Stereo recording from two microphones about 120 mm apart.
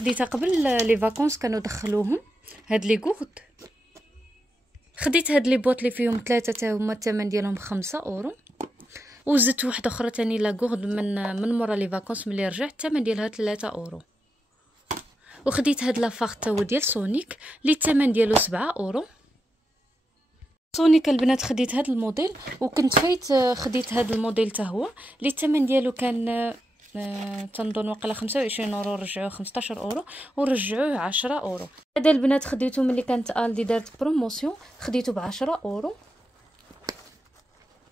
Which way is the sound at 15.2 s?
10° right (ahead or behind).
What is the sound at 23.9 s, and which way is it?
Speech, 15° right (ahead or behind).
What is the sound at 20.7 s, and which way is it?
Speech, centre (ahead or behind).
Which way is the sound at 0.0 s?
10° right (ahead or behind).